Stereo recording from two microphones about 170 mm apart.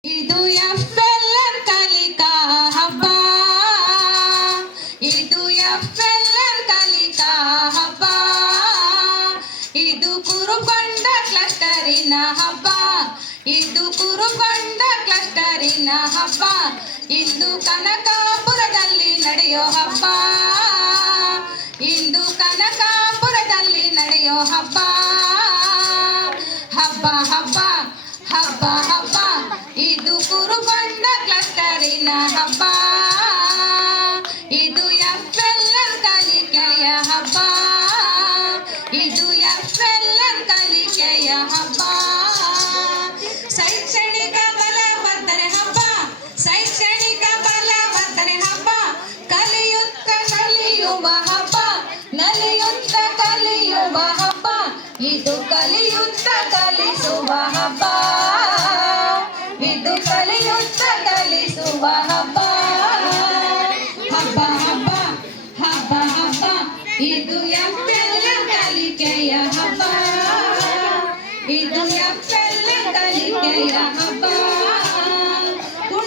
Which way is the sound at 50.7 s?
30° right (ahead or behind).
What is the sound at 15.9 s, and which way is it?
Music, 25° right (ahead or behind).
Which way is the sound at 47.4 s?
40° right (ahead or behind).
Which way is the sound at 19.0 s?
25° right (ahead or behind).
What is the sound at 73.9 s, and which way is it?
Music, 50° left (ahead or behind).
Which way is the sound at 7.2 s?
30° right (ahead or behind).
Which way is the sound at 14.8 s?
25° right (ahead or behind).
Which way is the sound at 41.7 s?
65° right (ahead or behind).